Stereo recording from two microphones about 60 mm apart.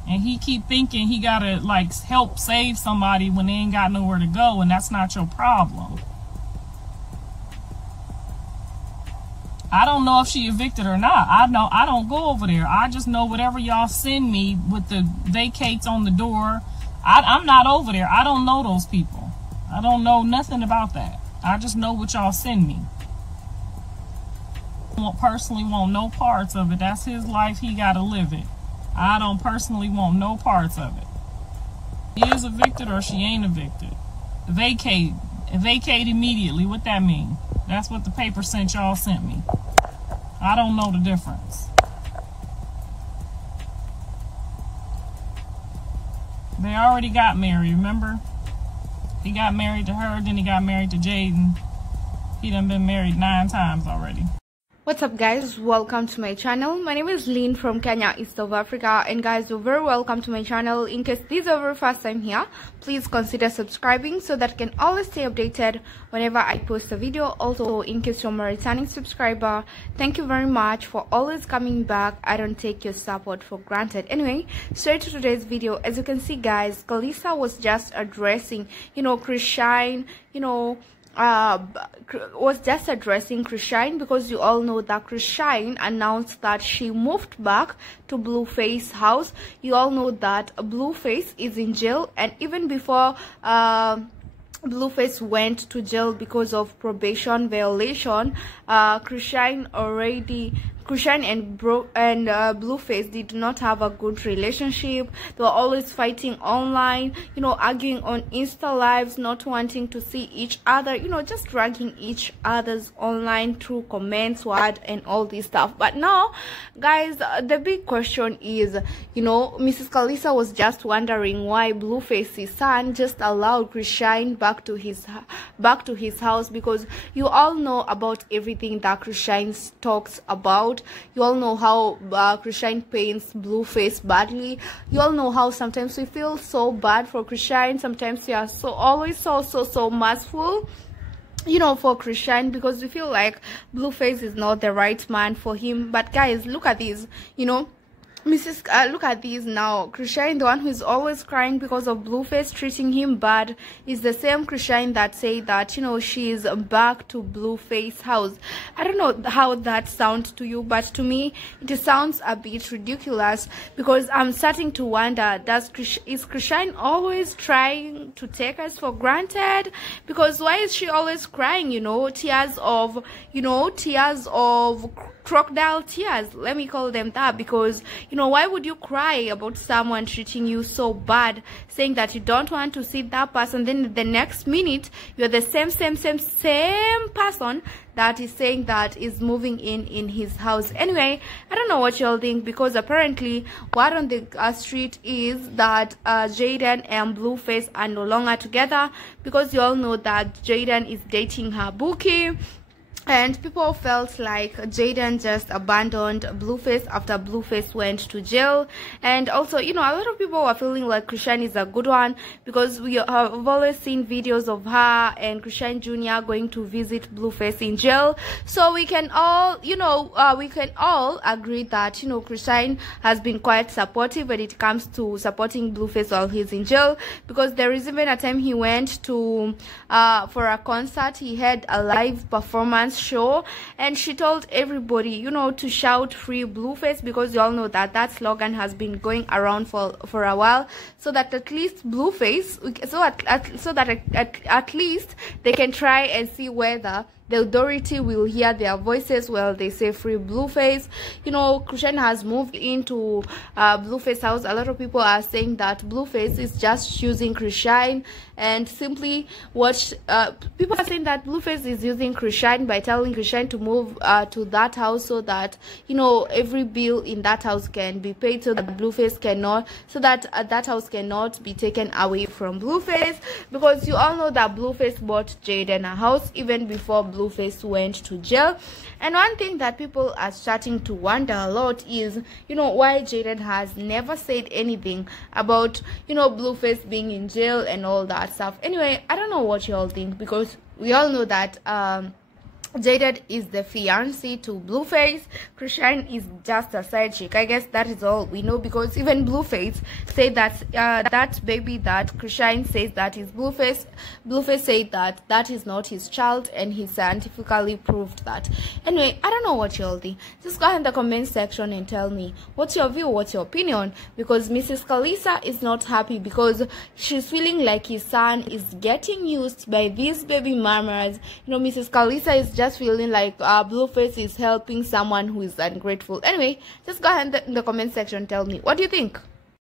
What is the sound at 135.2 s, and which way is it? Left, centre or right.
A woman's voice, left.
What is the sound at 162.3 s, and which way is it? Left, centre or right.
Speech, left.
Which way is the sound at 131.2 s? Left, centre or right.
Left.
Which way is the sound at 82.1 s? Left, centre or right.
Left.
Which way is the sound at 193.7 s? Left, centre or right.
Left.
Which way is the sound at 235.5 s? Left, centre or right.
Left.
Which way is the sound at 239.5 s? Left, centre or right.
Left.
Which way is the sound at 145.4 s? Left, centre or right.
Left.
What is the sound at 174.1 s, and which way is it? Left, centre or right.
A woman's voice, left.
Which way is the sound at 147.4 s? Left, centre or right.
Left.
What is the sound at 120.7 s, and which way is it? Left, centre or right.
A woman's voice, left.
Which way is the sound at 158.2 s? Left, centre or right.
Centre.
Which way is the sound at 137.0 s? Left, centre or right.
Left.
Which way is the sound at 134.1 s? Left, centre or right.
Left.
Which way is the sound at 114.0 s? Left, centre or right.
Left.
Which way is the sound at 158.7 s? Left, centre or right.
Left.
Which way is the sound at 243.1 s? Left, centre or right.
Left.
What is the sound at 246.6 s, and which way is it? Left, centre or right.
A woman's voice, left.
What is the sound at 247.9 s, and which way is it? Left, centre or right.
A woman's voice, left.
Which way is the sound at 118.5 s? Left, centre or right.
Left.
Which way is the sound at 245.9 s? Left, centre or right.
Left.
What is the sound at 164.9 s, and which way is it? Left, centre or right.
A woman's voice, left.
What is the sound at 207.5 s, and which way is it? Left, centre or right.
A woman's voice, left.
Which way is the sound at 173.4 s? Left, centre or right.
Left.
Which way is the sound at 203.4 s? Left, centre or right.
Left.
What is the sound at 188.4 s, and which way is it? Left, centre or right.
A woman's voice, left.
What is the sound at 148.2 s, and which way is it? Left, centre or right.
Speech, left.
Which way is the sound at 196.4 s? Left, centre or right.
Left.